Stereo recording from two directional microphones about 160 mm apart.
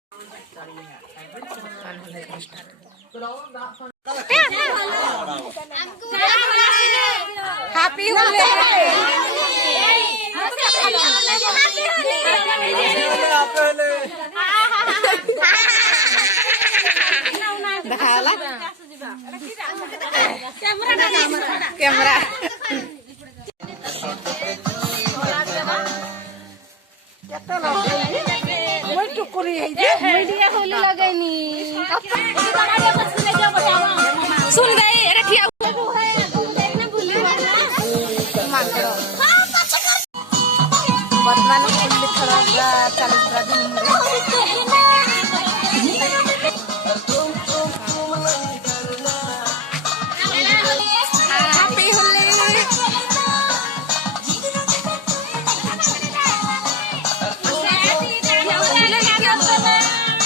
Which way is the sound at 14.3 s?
5° left (ahead or behind).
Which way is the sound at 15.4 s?
10° right (ahead or behind).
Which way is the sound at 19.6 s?
Centre (ahead or behind).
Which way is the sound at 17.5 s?
50° left (ahead or behind).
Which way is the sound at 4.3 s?
Centre (ahead or behind).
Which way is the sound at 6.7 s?
60° left (ahead or behind).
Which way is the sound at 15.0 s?
20° left (ahead or behind).